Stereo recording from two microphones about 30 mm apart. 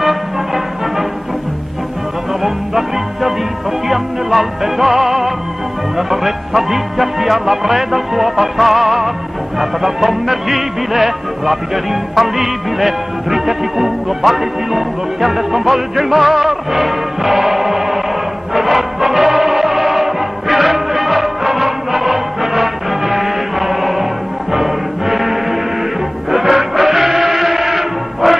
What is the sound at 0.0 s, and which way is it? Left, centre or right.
Music, centre.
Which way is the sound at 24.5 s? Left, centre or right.
Centre.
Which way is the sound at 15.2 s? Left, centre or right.
Centre.